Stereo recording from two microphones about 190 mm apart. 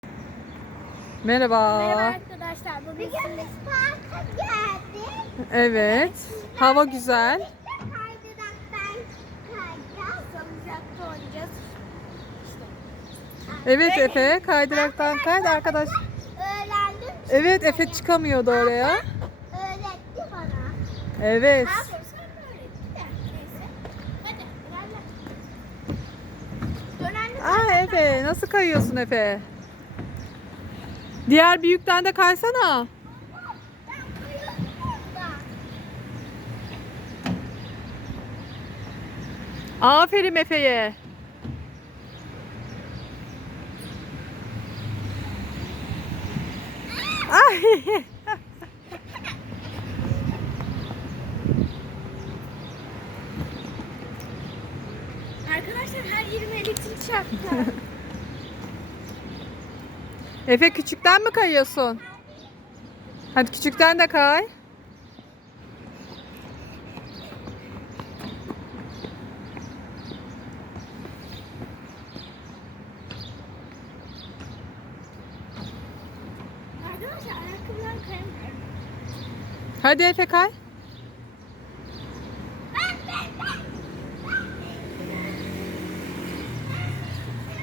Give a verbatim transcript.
Merhaba. Merhaba arkadaşlar. Bugün biz parka geldik. Evet. Hava güzel. Kaydıraktan kayacağız. Salıncakta oynayacağız. İşte. Evet evet. Efe kaydıraktan kaydı arkadaş. Öğrendim. Evet Efe çıkamıyordu oraya. Öğretti bana. Evet. Aa Efe nasıl kayıyorsun Efe? Diğer büyükten de kaysana. Aferin Efe'ye. Ay. Arkadaşlar her yerime elektrik çarptı. Efe küçükten mi kayıyorsun? Hadi küçükten de kay. Arkadaşlar ayakkabılar kayamıyorum. Hadi Efe kay.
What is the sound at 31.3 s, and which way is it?
Speech, 10° left (ahead or behind).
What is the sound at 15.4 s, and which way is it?
A woman's voice, 20° left (ahead or behind).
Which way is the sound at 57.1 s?
20° left (ahead or behind).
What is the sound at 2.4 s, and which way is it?
Speech, 10° left (ahead or behind).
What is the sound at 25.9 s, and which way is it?
Vehicle, 25° right (ahead or behind).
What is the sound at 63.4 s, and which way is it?
Speech, 20° left (ahead or behind).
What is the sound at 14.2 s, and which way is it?
A woman's voice, 25° left (ahead or behind).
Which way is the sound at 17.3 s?
20° left (ahead or behind).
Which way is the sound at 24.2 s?
25° right (ahead or behind).